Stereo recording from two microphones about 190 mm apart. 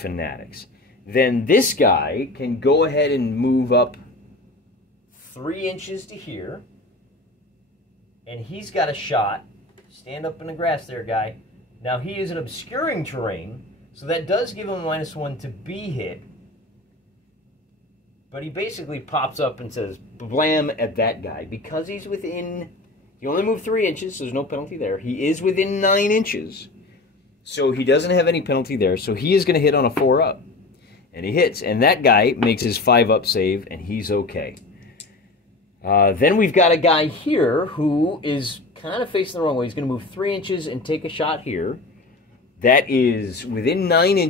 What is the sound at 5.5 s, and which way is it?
Speech, 35° left (ahead or behind).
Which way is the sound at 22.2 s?
45° left (ahead or behind).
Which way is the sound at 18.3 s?
35° left (ahead or behind).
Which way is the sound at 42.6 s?
50° left (ahead or behind).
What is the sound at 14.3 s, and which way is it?
Speech, 20° left (ahead or behind).